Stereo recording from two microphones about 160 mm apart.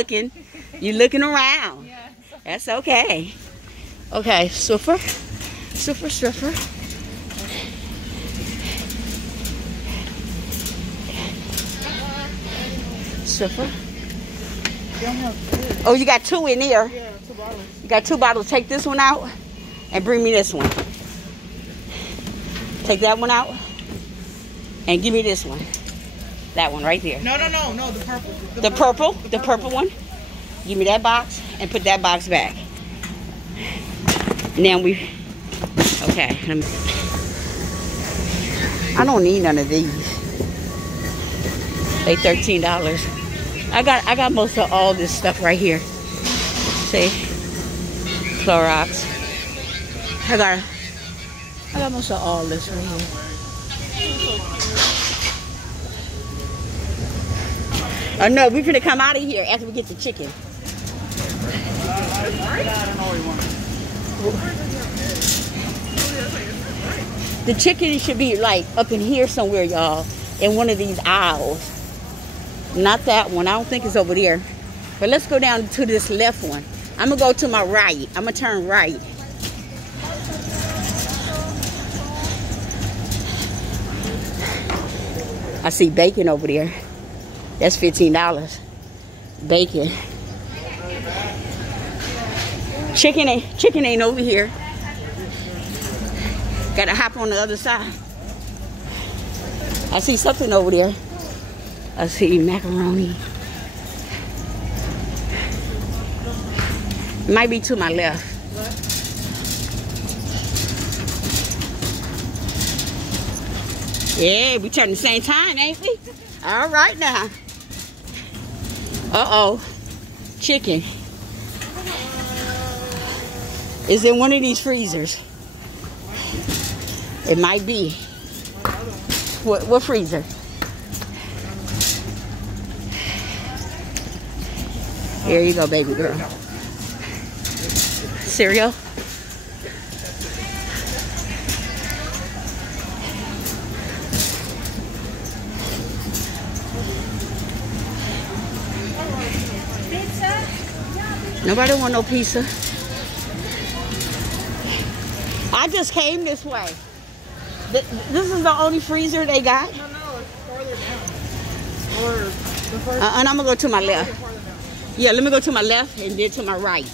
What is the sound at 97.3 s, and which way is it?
Speech, 25° right (ahead or behind).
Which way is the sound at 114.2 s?
35° right (ahead or behind).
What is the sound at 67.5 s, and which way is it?
Speech, 10° right (ahead or behind).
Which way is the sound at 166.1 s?
40° right (ahead or behind).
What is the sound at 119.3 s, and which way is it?
Speech, 25° right (ahead or behind).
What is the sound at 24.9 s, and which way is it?
Speech, 5° left (ahead or behind).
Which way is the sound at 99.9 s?
25° right (ahead or behind).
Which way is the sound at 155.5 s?
25° right (ahead or behind).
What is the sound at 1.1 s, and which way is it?
A woman's voice, 20° right (ahead or behind).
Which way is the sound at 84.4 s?
20° right (ahead or behind).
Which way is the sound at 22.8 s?
15° right (ahead or behind).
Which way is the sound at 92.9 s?
Centre (ahead or behind).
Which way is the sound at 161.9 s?
25° right (ahead or behind).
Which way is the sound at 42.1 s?
5° right (ahead or behind).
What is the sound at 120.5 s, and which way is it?
Speech, 45° right (ahead or behind).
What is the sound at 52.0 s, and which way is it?
Speech, 25° right (ahead or behind).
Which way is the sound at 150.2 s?
55° left (ahead or behind).